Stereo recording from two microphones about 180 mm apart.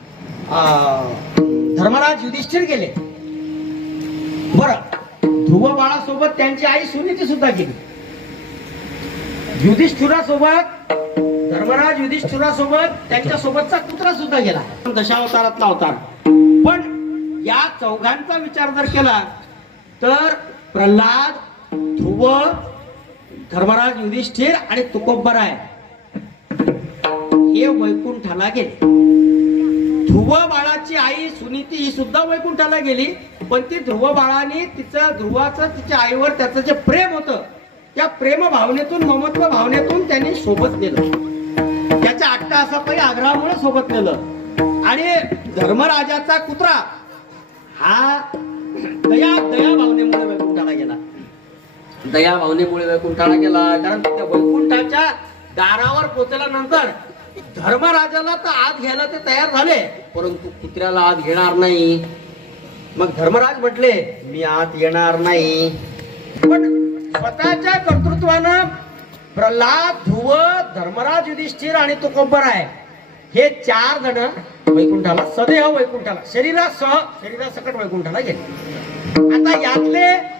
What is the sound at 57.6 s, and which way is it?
A man's voice, 25° left (ahead or behind).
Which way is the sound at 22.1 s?
35° left (ahead or behind).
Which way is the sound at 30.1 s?
35° left (ahead or behind).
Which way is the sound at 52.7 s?
55° left (ahead or behind).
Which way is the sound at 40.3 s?
35° left (ahead or behind).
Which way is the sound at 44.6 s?
45° left (ahead or behind).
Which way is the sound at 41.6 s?
45° left (ahead or behind).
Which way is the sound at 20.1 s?
35° left (ahead or behind).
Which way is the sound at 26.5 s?
35° left (ahead or behind).